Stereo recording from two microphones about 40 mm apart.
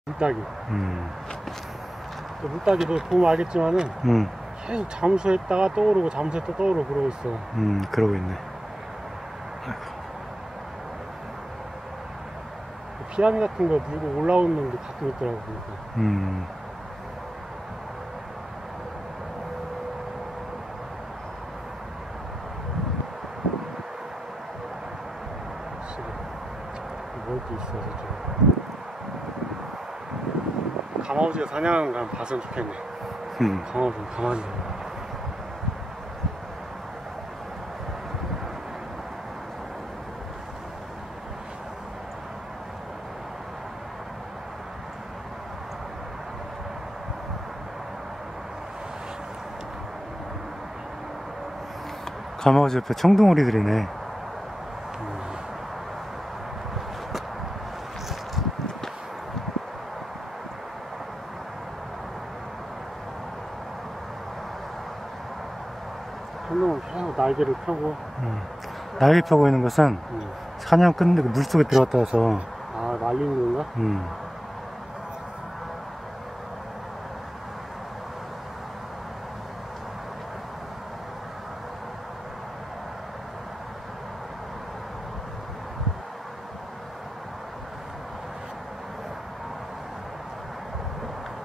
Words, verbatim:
물따기. 음. 물따기도 보면 알겠지만은 음. 계속 잠수했다가 떠오르고 잠수했다가 떠오르고 그러고 있어. 음, 그러고 있네. 아이고. 피라미 같은 거 물고 올라오는 놈도 가끔 있더라고. 그러니까. 음. 먹을 게 있어서 좀 가마우지가 사냥하는 거 한번 봤으면 좋겠네. 음. 가마우지 가만히 가마우지 옆에 청둥오리들이네. 청둥은 계속 날개를 펴고. 음. 날개 펴고 있는 것은 음. 사냥 끝내고 물속에 들어갔다 와서 아 말리는 건가? 음.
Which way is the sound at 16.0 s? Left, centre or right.
Centre.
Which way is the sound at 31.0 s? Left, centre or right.
Right.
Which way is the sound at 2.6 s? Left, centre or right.
Centre.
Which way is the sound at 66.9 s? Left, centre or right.
Centre.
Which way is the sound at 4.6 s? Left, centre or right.
Right.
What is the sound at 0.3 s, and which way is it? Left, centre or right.
Speech, centre.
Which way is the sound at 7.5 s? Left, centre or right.
Centre.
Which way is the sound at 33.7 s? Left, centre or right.
Right.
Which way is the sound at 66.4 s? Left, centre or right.
Centre.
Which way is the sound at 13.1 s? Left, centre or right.
Right.